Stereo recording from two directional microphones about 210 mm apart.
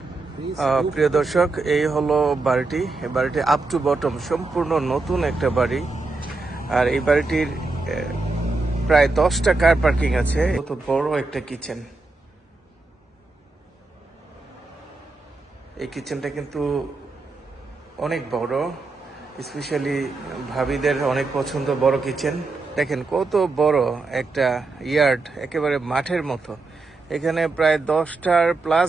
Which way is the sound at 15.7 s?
Centre (ahead or behind).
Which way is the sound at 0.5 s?
Centre (ahead or behind).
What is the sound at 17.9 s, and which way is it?
A man's voice, centre (ahead or behind).